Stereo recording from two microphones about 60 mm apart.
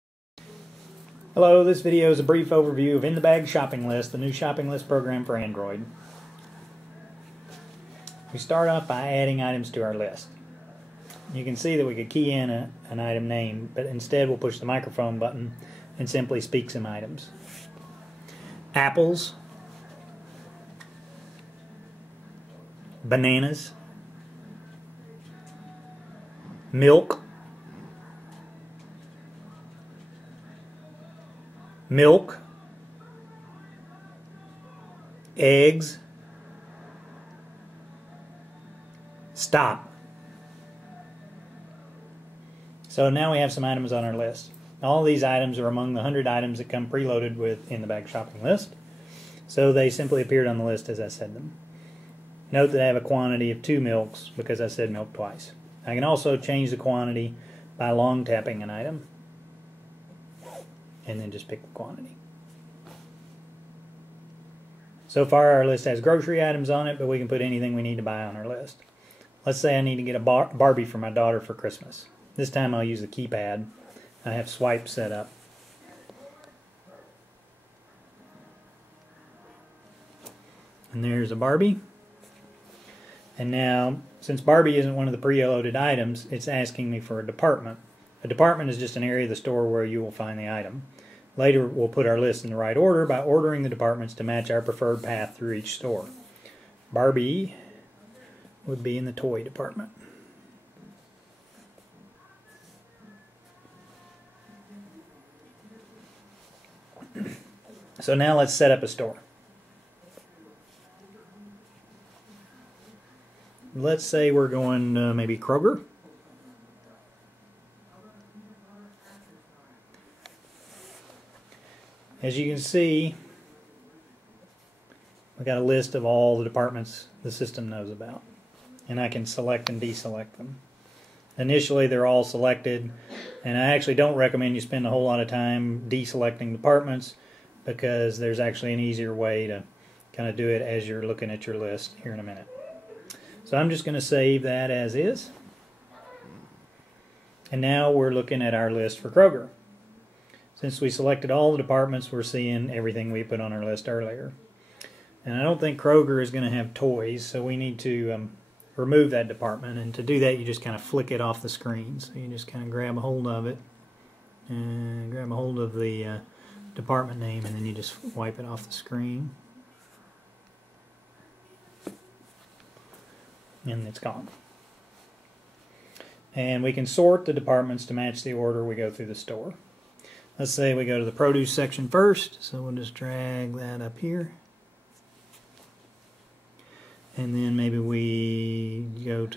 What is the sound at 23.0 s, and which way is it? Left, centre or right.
Speech, centre.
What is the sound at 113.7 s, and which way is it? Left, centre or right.
Speech, centre.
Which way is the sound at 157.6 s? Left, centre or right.
Centre.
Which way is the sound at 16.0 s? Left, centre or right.
Centre.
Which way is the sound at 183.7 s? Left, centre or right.
Centre.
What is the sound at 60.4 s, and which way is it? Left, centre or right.
Zipper, centre.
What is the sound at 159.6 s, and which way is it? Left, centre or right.
Mantra, centre.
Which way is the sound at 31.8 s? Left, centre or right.
Centre.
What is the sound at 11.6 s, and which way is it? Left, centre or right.
Speech, centre.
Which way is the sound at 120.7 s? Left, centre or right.
Centre.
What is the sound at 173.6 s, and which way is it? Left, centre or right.
Speech, centre.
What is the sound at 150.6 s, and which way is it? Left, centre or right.
Speech, centre.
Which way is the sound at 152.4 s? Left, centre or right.
Centre.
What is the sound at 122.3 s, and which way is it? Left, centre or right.
Speech, centre.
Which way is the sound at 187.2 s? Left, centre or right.
Centre.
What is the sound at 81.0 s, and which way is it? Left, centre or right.
Speech, centre.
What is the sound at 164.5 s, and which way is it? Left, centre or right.
Mantra, centre.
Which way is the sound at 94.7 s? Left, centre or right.
Centre.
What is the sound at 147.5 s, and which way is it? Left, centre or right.
Mantra, centre.